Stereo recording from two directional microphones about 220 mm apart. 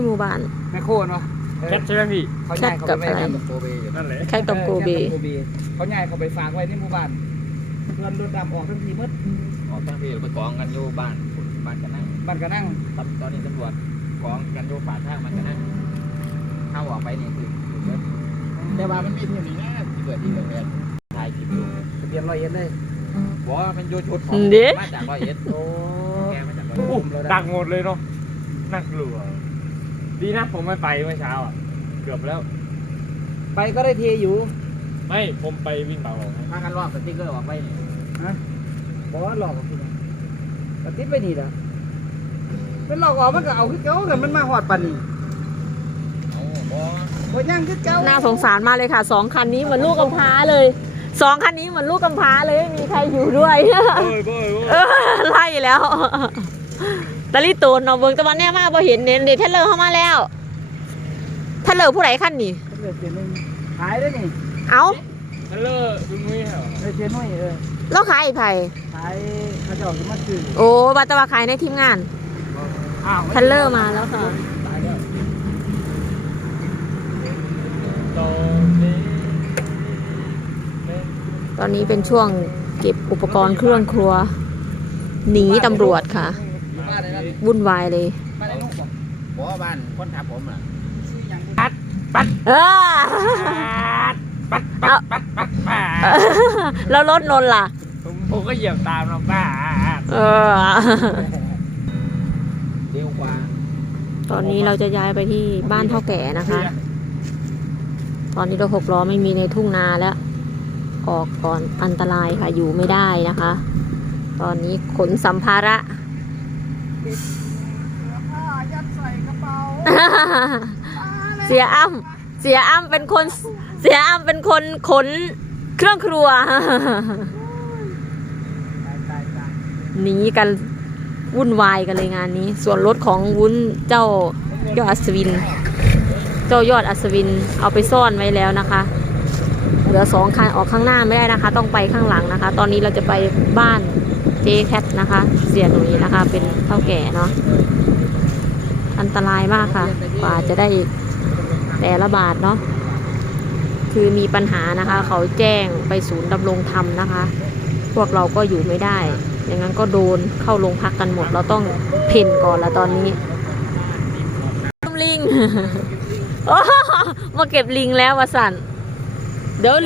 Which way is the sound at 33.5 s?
40° left (ahead or behind).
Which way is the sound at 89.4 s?
15° left (ahead or behind).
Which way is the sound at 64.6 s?
15° left (ahead or behind).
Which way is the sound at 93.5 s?
5° left (ahead or behind).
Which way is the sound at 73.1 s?
15° left (ahead or behind).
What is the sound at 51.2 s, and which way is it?
A woman's voice, 5° left (ahead or behind).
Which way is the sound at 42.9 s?
35° left (ahead or behind).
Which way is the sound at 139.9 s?
15° left (ahead or behind).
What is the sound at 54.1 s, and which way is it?
Speech, 45° left (ahead or behind).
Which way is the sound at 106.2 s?
15° left (ahead or behind).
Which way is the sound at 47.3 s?
50° right (ahead or behind).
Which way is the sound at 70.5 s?
15° left (ahead or behind).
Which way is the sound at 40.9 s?
40° left (ahead or behind).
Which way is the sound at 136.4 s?
Centre (ahead or behind).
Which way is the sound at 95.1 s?
5° left (ahead or behind).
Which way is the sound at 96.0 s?
10° right (ahead or behind).